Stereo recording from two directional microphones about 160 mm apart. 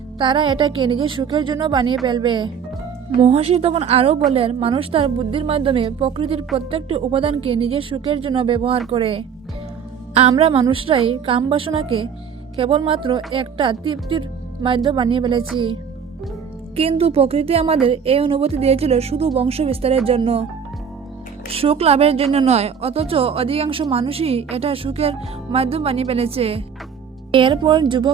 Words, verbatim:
তারা এটাকে নিজের সুখের জন্য বানিয়ে ফেলবে। মহর্ষি তখন আরও বলেন, মানুষ তার বুদ্ধির মাধ্যমে প্রকৃতির প্রত্যেকটি উপাদানকে নিজের সুখের জন্য ব্যবহার করে। আমরা মানুষরাই কাম বাসনাকে কেবলমাত্র একটা তৃপ্তির মাধ্যম বানিয়ে ফেলেছি, কিন্তু প্রকৃতি আমাদের এই অনুভূতি দিয়েছিল শুধু বংশ বিস্তারের জন্য, সুখ লাভের জন্য নয়। অথচ অধিকাংশ মানুষই এটা সুখের মাধ্যম বানিয়ে ফেলেছে। এরপর যুবক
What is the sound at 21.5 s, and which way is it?
A woman's voice, 35° right (ahead or behind).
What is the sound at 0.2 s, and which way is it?
Speech, 30° right (ahead or behind).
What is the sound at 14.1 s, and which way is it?
A woman's voice, 30° right (ahead or behind).